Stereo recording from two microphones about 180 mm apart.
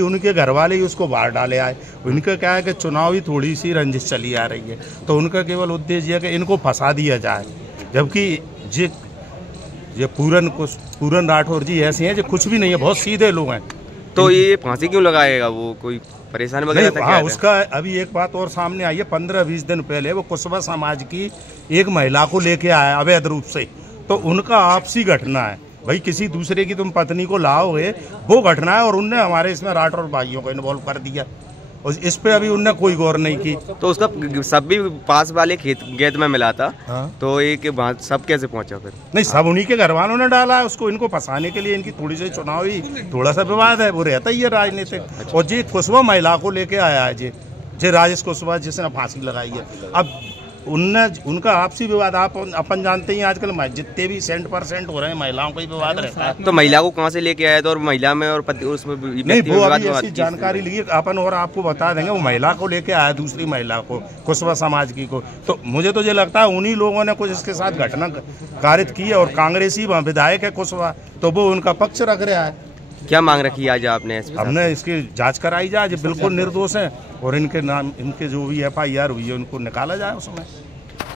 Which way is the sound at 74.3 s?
15° right (ahead or behind).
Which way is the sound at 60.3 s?
20° right (ahead or behind).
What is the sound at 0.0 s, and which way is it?
A man's voice, 15° right (ahead or behind).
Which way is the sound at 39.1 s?
15° right (ahead or behind).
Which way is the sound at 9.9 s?
10° right (ahead or behind).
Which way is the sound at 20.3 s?
15° right (ahead or behind).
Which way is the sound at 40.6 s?
10° right (ahead or behind).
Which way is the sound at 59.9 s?
5° right (ahead or behind).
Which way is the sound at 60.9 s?
10° right (ahead or behind).